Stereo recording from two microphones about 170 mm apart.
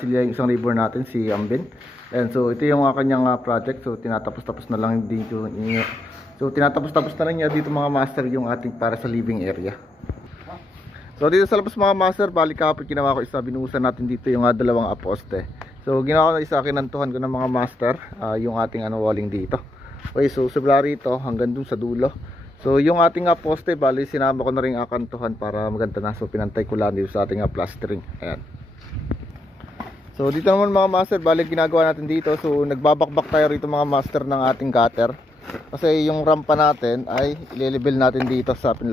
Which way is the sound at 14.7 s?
35° left (ahead or behind).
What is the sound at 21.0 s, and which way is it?
Speech, 20° left (ahead or behind).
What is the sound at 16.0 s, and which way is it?
Speech, 15° right (ahead or behind).